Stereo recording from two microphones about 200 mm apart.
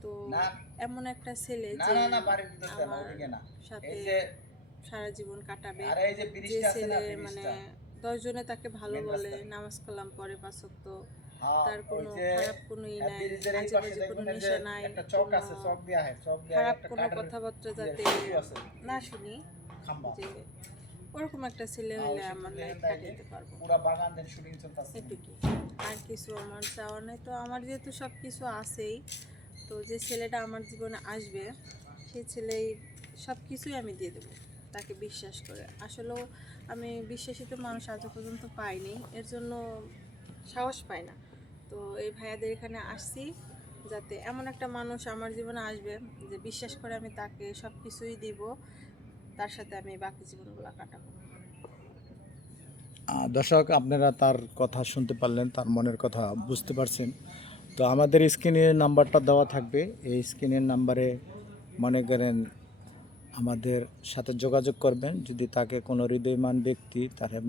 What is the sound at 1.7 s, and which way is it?
Speech, 55° left (ahead or behind).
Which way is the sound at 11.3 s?
55° left (ahead or behind).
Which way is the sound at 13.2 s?
55° left (ahead or behind).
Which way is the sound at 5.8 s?
55° left (ahead or behind).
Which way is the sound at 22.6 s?
55° left (ahead or behind).